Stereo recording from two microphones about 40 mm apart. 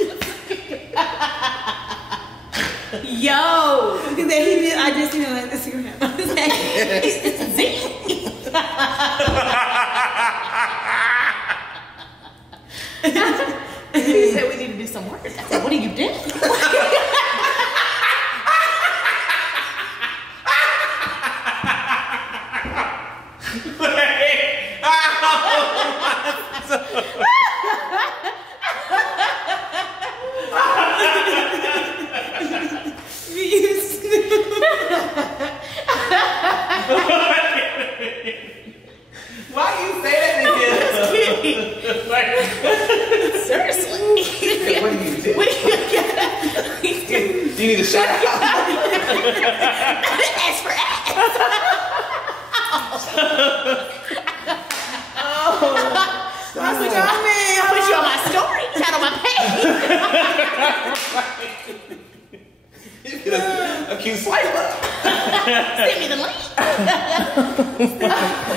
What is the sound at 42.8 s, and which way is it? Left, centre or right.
Chuckle, centre.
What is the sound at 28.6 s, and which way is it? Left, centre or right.
Snicker, centre.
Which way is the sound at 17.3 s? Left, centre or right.
Centre.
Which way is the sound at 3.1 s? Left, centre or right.
Centre.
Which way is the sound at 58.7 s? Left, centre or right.
Centre.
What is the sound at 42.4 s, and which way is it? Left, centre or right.
Chuckle, centre.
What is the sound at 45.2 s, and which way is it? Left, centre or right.
Chuckle, centre.